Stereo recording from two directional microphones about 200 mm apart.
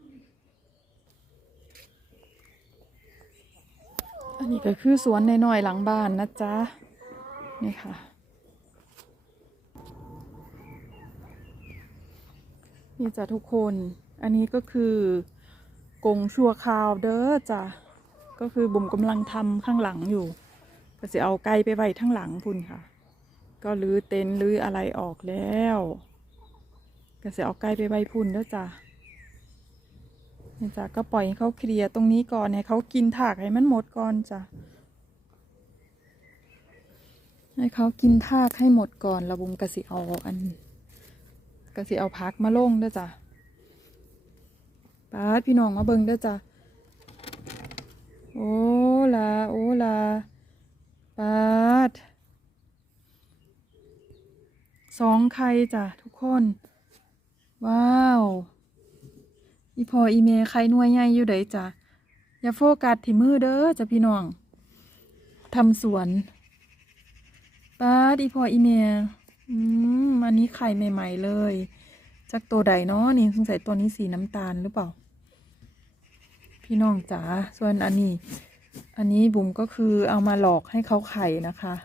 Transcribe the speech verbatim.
อันนี้ก็คือสวนน้อยๆหลังบ้านนะจ๊ะนี่ค่ะนี่จ้ะทุกคนอันนี้ก็คือกงชั่วคราวเด้อจ้ะก็คือบุ๋มกำลังทำข้างหลังอยู่ก็จะเอาไก่ไปไว้ข้างหลังพุ่นค่ะก็รื้อเต็นท์รื้ออะไรออกแล้วก็จะเอาไก่ไปไว้พุ่นเด้อจ้ะนี่จ้ะก็ปล่อยให้เขาเคลียร์ตรงนี้ก่อนให้เขากินถากให้มันหมดก่อนจ้ะให้เขากินถากให้หมดก่อนแล้วบุ๋มก็สิเอาอันก็สิเอาพักมาลงเด้อจ้ะป้าพี่น้องมาเบิ่งเด้อจ้ะโอ้ล่ะโอ้ล่ะป้าสองไข่จ้ะทุกคนว้าวอีพออีเมไข่หน่วยใหญ่อยู่เด้อจ้ะอย่าโฟกัสที่มือเด้อจ้ะพี่น้องทำสวนป้าอีพออีเมอืมอันนี้ไข่ใหม่ๆเลยจากตัวใดเนาะนี่สงสัยตัวนี้สีน้ำตาลหรือเปล่าพี่น้องจ๋าส่วนอันนี้อันนี้บุ๋มก็คือเอามาหลอกให้เขาไข่นะคะ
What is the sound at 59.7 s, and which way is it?
Speech, 5° left (ahead or behind).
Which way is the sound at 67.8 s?
5° left (ahead or behind).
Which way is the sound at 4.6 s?
5° right (ahead or behind).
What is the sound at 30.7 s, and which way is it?
Speech, 5° right (ahead or behind).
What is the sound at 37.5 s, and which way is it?
Speech, 5° left (ahead or behind).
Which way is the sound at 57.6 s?
5° right (ahead or behind).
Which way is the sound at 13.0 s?
5° right (ahead or behind).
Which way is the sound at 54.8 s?
5° right (ahead or behind).